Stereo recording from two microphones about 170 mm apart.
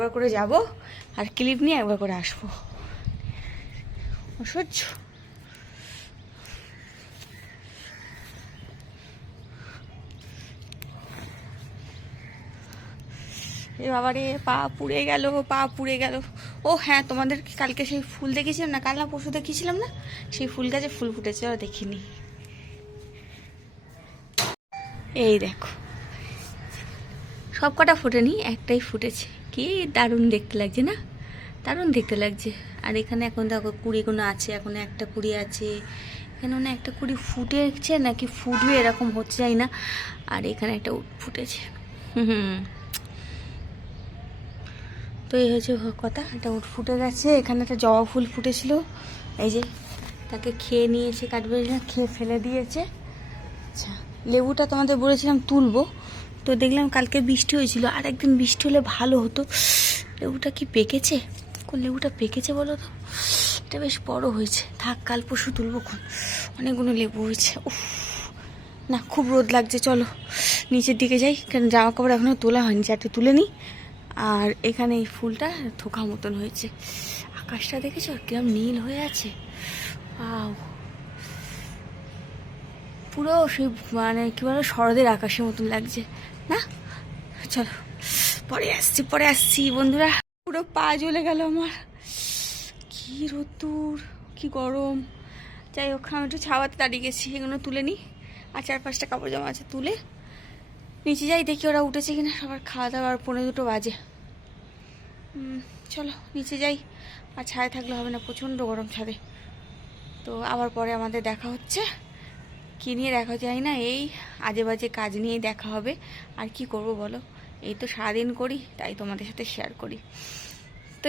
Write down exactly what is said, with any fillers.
একবার করে যাব আর ক্লিপ নিয়ে একবার করে আসবো। অসহ্য। এ বাবারে পা পুড়ে গেল, পা পুড়ে গেল। ও হ্যাঁ, তোমাদের কালকে সেই ফুল দেখেছিলাম না, কাল না পরশু দেখেছিলাম না, সেই ফুল গাছে ফুল ফুটেছে, ওরা দেখিনি। এই দেখো, সব কটা ফোটেনি, একটাই ফুটেছে। কি দারুণ দেখতে লাগছে না, দারুণ দেখতে লাগছে। আর এখানে এখন দেখো কুড়িগুলো আছে, এখন একটা কুড়ি আছে, এখানে না একটা কুড়ি ফুটেছে নাকি ফুটবে এরকম হচ্ছে যাই না। আর এখানে একটা ফুটেছে। হুম তো এই হচ্ছে কথা, এটা উঠ ফুটে গেছে। এখানে একটা জবা ফুল ফুটেছিল, এই যে তাকে খেয়ে নিয়েছে, কাঠবেড়ি না খেয়ে ফেলে দিয়েছে। আচ্ছা, লেবুটা তোমাদের বলেছিলাম তুলবো, তো দেখলাম কালকে বৃষ্টি হয়েছিল, আর একদিন বৃষ্টি হলে ভালো হতো। লেবুটা কি পেকেছে? কোন লেবুটা পেকেছে বলো তো? এটা বেশ বড় হয়েছে, থাক কাল পরশু তুলবো। কোন অনেকগুলো লেবু হয়েছে। উফ না, খুব রোদ লাগছে, চলো নিচের দিকে যাই, কারণ জামা কাপড় এখনও তোলা হয়নি, যাতে তুলে নিই। আর এখানে এই ফুলটা থোকা মতন হয়েছে। আকাশটা দেখেছো কিরম নীল হয়ে আছে, আও পুরো সেই মানে কি বলো শরতের আকাশের মতন লাগছে না। চলো পরে আসছি, পরে আসছি বন্ধুরা। পুরো পা জ্বলে গেল আমার, কি রোদ্দুর, কি গরম। যাই হোক, আমি একটু ছাওয়াতে দাঁড়িয়ে গেছি, এগুলো তুলে নিই। আর চার পাঁচটা কাপড় জামা আছে, তুলে নিচে যাই, দেখি ওরা উঠেছে কিনা। সবার খাওয়া দাওয়ার পনেরো দুটো বাজে। চলো নিচে যাই, আর ছায়া থাকলে হবে না, প্রচণ্ড গরম ছাদে। তো আবার পরে আমাদের দেখা হচ্ছে। কী নিয়ে দেখা যায় না, এই আজে বাজে কাজ নিয়েই দেখা হবে। আর কি করব বলো, এই তো সারাদিন করি, তাই তোমাদের সাথে শেয়ার করি। তো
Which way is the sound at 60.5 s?
Centre (ahead or behind).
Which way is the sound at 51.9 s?
15° left (ahead or behind).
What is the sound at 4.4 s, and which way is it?
Speech, 25° left (ahead or behind).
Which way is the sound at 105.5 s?
5° left (ahead or behind).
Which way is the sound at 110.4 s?
5° left (ahead or behind).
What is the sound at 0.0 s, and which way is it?
Speech, centre (ahead or behind).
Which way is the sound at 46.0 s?
10° left (ahead or behind).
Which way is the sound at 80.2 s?
10° right (ahead or behind).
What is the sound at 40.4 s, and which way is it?
A woman's voice, centre (ahead or behind).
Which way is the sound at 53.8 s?
20° left (ahead or behind).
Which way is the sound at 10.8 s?
90° left.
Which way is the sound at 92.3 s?
Centre (ahead or behind).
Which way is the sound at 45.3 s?
Centre (ahead or behind).